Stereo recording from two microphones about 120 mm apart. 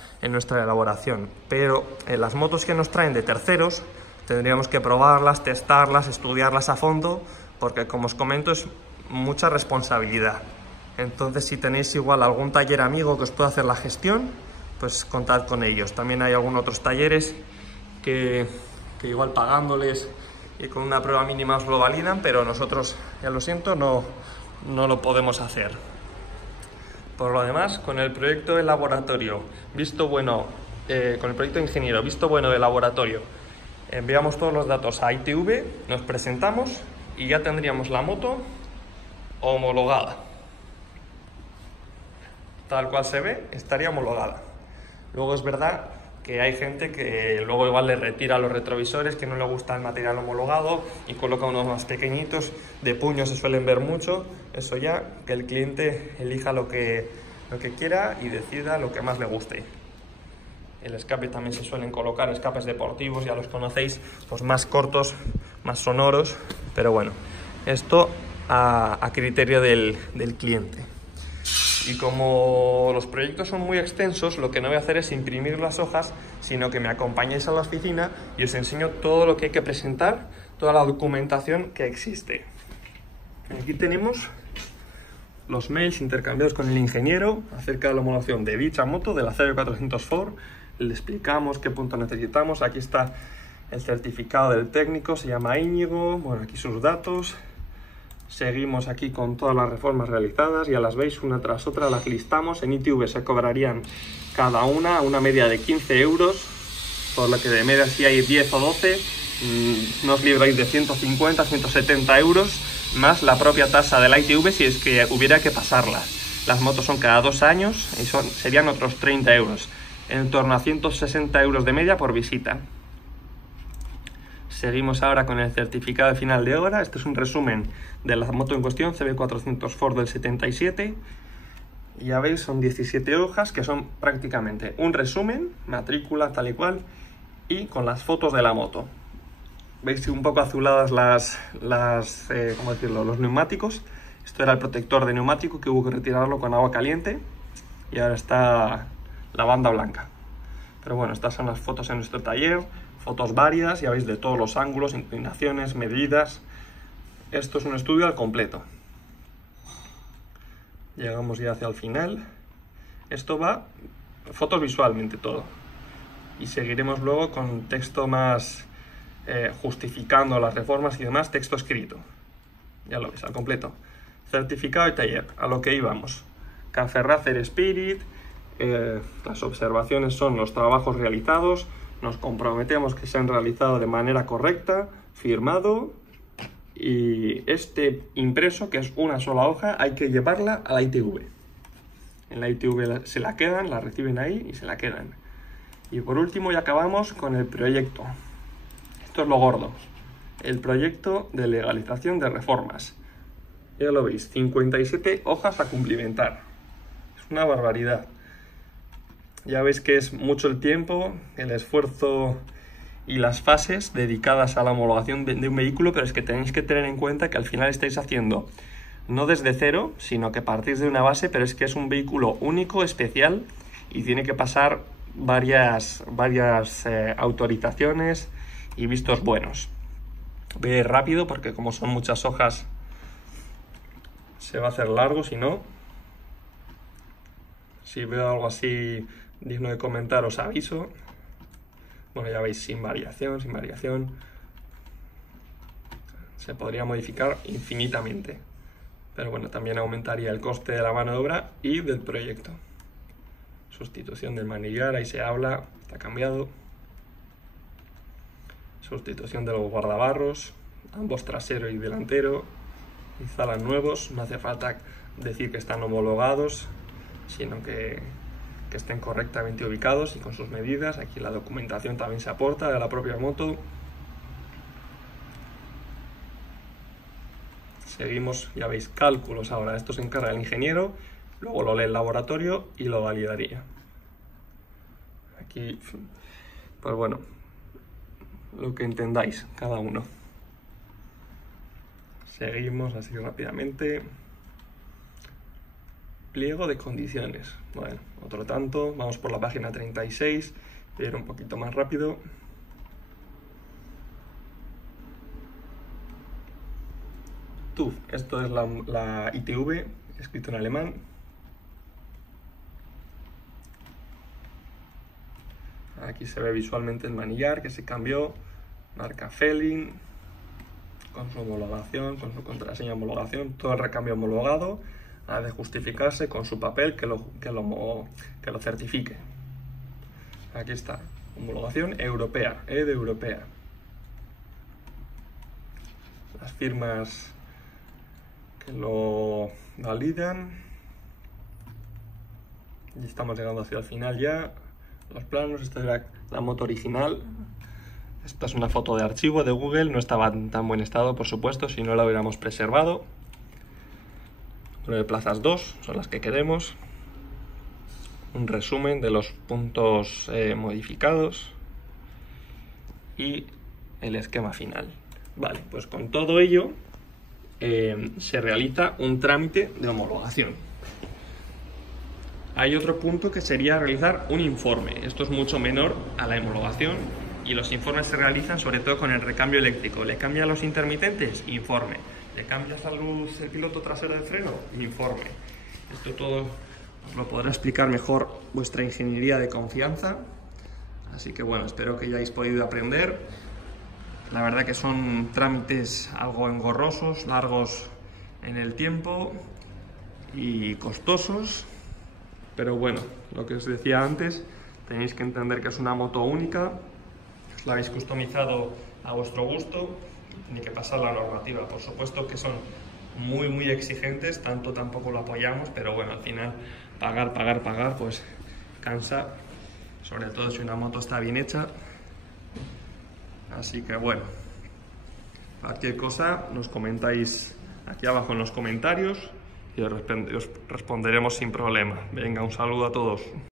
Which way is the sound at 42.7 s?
15° right (ahead or behind).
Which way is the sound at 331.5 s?
15° left (ahead or behind).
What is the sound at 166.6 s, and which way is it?
Speech, 15° left (ahead or behind).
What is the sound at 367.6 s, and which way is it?
A man's voice, 10° right (ahead or behind).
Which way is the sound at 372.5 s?
15° right (ahead or behind).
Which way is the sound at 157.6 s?
10° left (ahead or behind).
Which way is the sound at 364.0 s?
15° left (ahead or behind).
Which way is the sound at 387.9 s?
20° right (ahead or behind).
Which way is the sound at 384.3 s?
25° left (ahead or behind).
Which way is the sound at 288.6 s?
5° left (ahead or behind).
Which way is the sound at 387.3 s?
20° right (ahead or behind).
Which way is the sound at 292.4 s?
20° left (ahead or behind).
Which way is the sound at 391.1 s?
25° right (ahead or behind).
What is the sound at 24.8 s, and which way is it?
A man's voice, 70° right (ahead or behind).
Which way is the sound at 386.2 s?
Centre (ahead or behind).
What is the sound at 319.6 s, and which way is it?
Speech, 10° left (ahead or behind).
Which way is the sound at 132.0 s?
10° left (ahead or behind).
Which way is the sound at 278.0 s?
15° left (ahead or behind).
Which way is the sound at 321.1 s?
15° left (ahead or behind).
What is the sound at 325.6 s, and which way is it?
Speech, 35° right (ahead or behind).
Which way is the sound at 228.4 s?
15° left (ahead or behind).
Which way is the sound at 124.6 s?
Centre (ahead or behind).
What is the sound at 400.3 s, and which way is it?
Speech, 20° right (ahead or behind).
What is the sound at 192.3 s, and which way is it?
Speech, 15° left (ahead or behind).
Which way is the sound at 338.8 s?
10° left (ahead or behind).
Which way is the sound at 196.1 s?
15° left (ahead or behind).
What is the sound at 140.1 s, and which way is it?
A man's voice, 15° left (ahead or behind).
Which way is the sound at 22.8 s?
30° right (ahead or behind).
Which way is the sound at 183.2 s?
15° left (ahead or behind).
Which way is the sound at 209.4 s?
15° left (ahead or behind).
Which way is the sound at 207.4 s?
10° left (ahead or behind).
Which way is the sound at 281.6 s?
15° left (ahead or behind).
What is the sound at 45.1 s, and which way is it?
A man's voice, 35° right (ahead or behind).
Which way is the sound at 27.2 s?
20° right (ahead or behind).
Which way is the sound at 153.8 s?
10° left (ahead or behind).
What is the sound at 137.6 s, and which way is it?
A man's voice, 20° left (ahead or behind).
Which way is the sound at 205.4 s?
15° left (ahead or behind).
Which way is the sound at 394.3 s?
20° right (ahead or behind).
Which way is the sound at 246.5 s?
10° left (ahead or behind).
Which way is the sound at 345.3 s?
15° left (ahead or behind).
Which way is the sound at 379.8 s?
15° left (ahead or behind).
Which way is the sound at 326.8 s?
15° left (ahead or behind).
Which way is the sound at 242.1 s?
15° left (ahead or behind).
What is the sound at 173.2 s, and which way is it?
Speech, 10° left (ahead or behind).